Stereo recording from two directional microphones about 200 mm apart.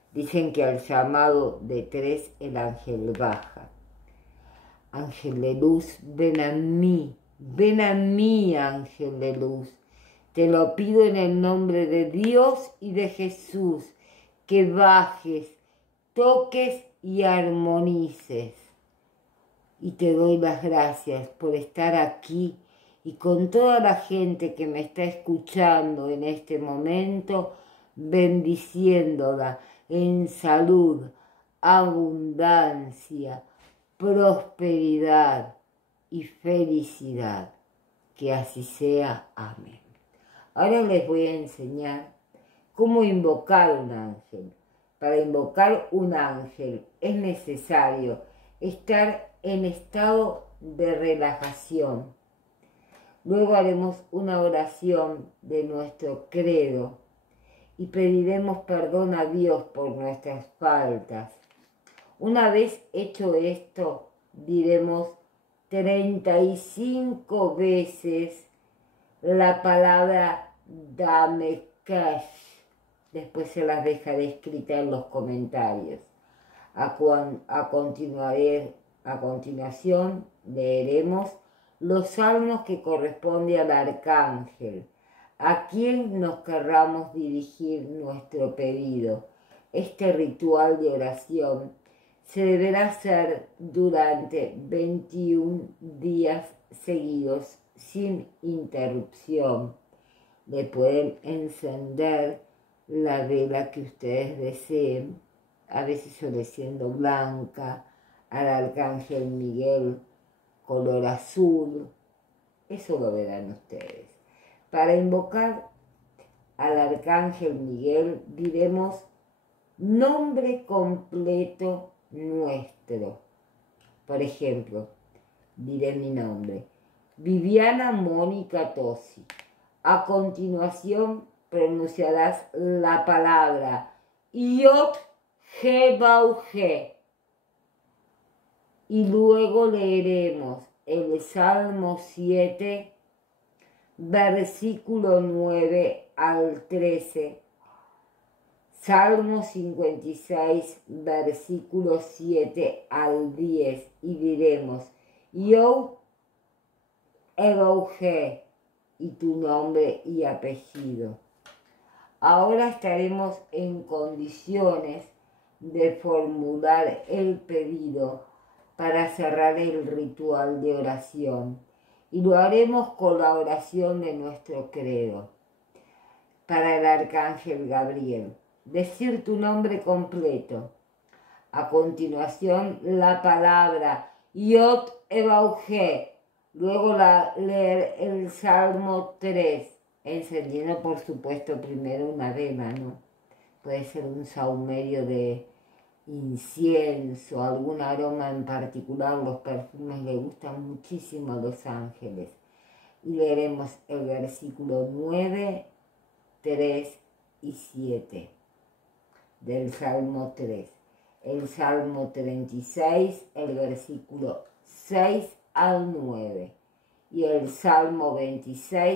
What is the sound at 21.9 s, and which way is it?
A woman's voice, 35° left (ahead or behind).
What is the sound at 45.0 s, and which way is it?
Speech, 40° left (ahead or behind).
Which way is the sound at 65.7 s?
40° left (ahead or behind).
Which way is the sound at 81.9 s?
40° left (ahead or behind).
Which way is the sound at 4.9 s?
35° left (ahead or behind).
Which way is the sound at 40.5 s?
40° left (ahead or behind).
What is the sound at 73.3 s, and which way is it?
A woman's voice, 40° left (ahead or behind).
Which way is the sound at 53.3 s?
40° left (ahead or behind).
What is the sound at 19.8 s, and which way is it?
Speech, 35° left (ahead or behind).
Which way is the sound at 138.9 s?
40° left (ahead or behind).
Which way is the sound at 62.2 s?
40° left (ahead or behind).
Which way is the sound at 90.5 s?
40° left (ahead or behind).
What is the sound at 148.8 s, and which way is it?
A woman's voice, 45° left (ahead or behind).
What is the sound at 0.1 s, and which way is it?
Speech, 35° left (ahead or behind).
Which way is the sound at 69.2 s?
40° left (ahead or behind).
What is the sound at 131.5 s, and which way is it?
A woman's voice, 45° left (ahead or behind).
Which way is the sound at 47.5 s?
Centre (ahead or behind).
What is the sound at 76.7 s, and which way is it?
A woman's voice, 40° left (ahead or behind).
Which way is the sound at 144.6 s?
35° left (ahead or behind).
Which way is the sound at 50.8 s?
40° left (ahead or behind).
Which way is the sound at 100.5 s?
35° left (ahead or behind).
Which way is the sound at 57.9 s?
40° left (ahead or behind).